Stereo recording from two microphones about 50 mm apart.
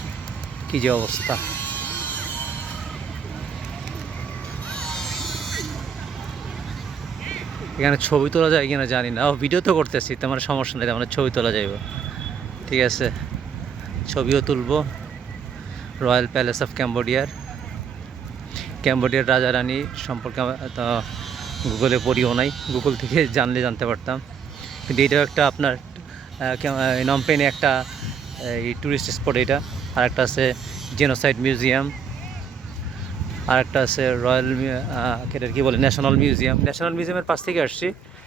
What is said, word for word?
কি যে অবস্থা। এখানে ছবি তোলা যায় কিনা জানি না, ও ভিডিও তো করতেছি, তোমার সমস্যা নেই, আমরা ছবি তোলা যাইব, ঠিক আছে, ছবিও তুলব। রয়্যাল প্যালেস অফ ক্যাম্বোডিয়ার, ক্যাম্বোডিয়ার রাজা রানী সম্পর্কে তো গুগলে পড়িও নাই, গুগল থেকে জানলে জানতে পারতাম, কিন্তু এটাও একটা আপনার নমপেনে একটা এই ট্যুরিস্ট স্পট এটা। আর একটা আছে জেনোসাইড মিউজিয়াম, আর একটা আছে রয়্যাল কেটার কী বলে ন্যাশনাল মিউজিয়াম। ন্যাশনাল মিউজিয়ামের পাশ থেকে আসছি,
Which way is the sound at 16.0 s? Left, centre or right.
Centre.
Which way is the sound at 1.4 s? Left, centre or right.
Left.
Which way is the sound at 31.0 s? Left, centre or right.
Centre.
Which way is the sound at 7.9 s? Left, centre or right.
Left.